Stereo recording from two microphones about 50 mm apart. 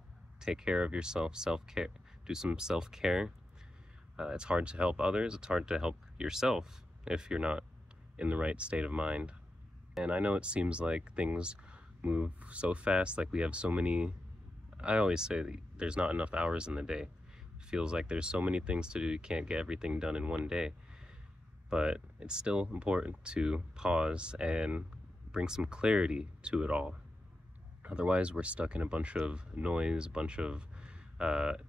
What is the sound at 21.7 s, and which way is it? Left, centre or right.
Speech, centre.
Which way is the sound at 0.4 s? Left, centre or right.
Centre.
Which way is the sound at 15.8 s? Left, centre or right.
Right.